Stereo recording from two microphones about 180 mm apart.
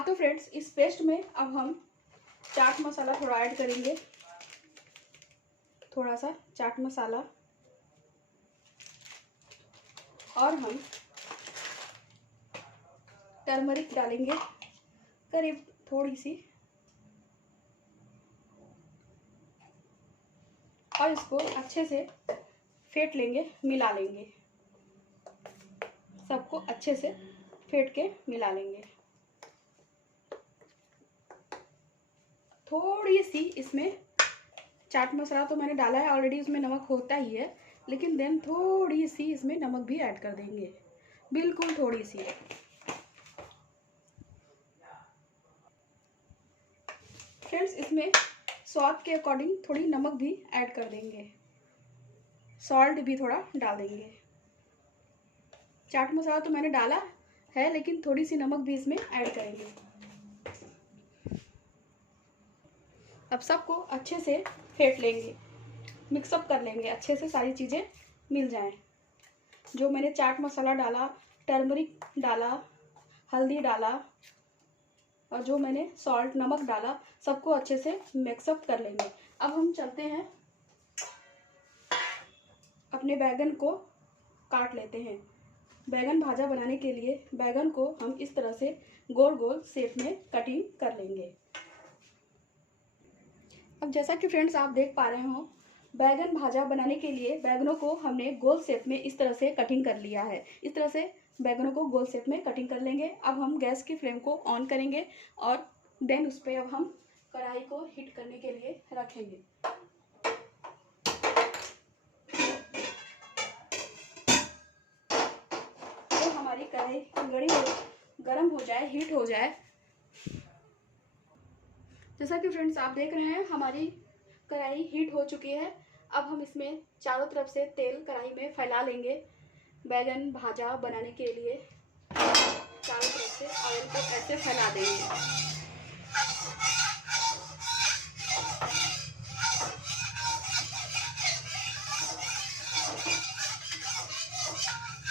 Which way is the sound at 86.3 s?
50° left (ahead or behind).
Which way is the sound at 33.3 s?
60° left (ahead or behind).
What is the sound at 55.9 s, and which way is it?
Speech, 55° left (ahead or behind).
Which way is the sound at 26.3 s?
35° left (ahead or behind).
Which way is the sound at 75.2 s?
35° left (ahead or behind).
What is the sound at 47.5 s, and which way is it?
Speech, 50° left (ahead or behind).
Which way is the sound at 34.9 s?
55° left (ahead or behind).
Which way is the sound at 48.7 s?
50° left (ahead or behind).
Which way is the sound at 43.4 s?
30° left (ahead or behind).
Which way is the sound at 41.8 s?
60° left (ahead or behind).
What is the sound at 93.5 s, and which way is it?
A woman's voice, 25° left (ahead or behind).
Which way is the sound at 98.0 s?
40° left (ahead or behind).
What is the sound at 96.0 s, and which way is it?
A woman's voice, 35° left (ahead or behind).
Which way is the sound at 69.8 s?
35° left (ahead or behind).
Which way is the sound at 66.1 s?
35° left (ahead or behind).